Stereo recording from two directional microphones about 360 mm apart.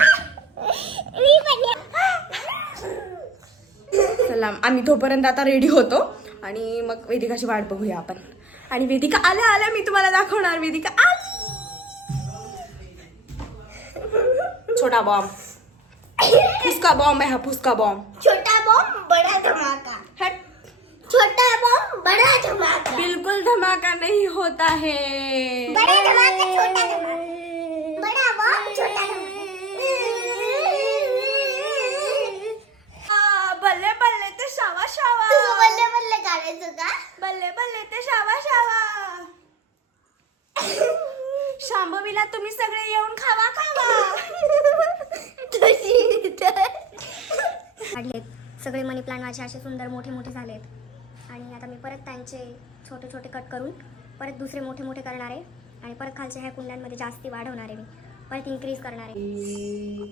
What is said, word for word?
चला आम्ही तोपर्यंत आता रेडी होतो आणि मग वेदिकाची वाट बघूया आपण. आणि वेदिका आल्या आल्या मी तुम्हाला दाखवणार. वेदिका आली. छोटा बॉम्ब, फुसका बॉम्ब है हा, फुसका बॉम्ब. छोटा बॉम्ब बड़ा धमाका. हट. छोटा बॉम्ब बड़ा धमाका. बिल्कुल धमाका नहीं होता है. बड़ा धमाका छोटा धमाका. बड़ा बॉम्ब छोटा धमाका. बल्ले बल्ले ते शावा शावा. तू बल्ले बल्ले गाण्याचं का? बल्ले बल्ले ते शावा शावा. शांभवीला तुम्ही सगळे येऊन खावा खावा. सगळे मनी प्लांट माझे असे सुंदर मोठे मोठे झालेत आणि आता मी परत त्यांचे छोटे छोटे कट करून परत दुसरे मोठे मोठे करणार आहे आणि परत खालच्या ह्या कुंड्यांमध्ये जास्ती वाढवणार आहे, मी परत इन्क्रीज करणार आहे.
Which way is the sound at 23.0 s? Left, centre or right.
Centre.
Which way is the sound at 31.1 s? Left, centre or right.
Centre.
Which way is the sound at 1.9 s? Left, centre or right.
Centre.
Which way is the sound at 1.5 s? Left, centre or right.
Centre.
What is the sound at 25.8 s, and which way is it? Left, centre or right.
A child's voice, centre.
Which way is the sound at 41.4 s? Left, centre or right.
Centre.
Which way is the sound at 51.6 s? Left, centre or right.
Centre.